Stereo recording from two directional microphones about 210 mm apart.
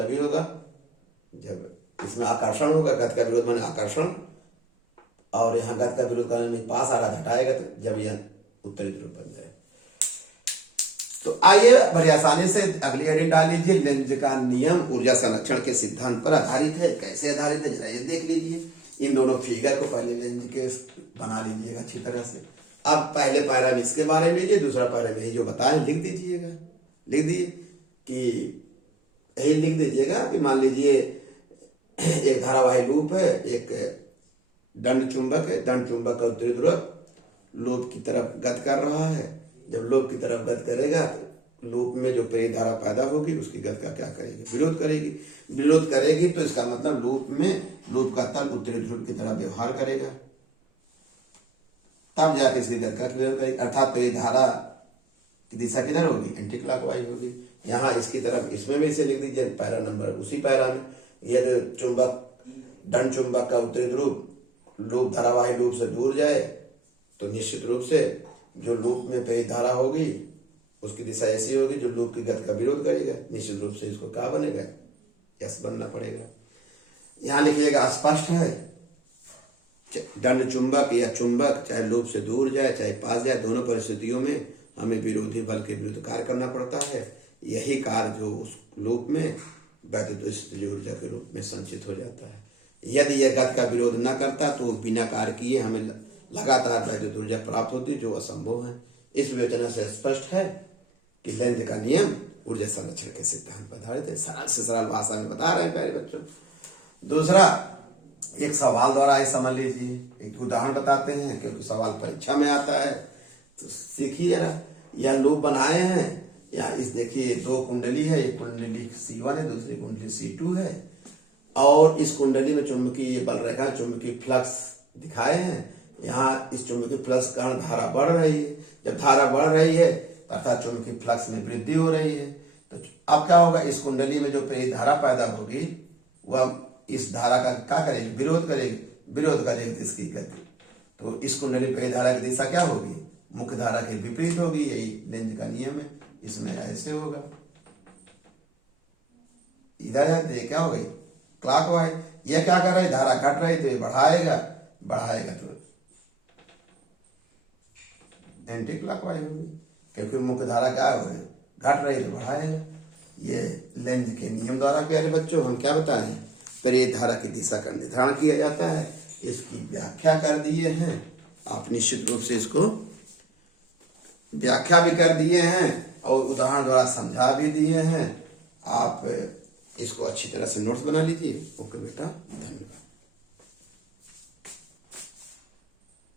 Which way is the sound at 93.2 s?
30° left (ahead or behind).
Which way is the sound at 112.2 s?
35° left (ahead or behind).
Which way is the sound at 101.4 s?
25° left (ahead or behind).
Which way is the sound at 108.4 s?
10° left (ahead or behind).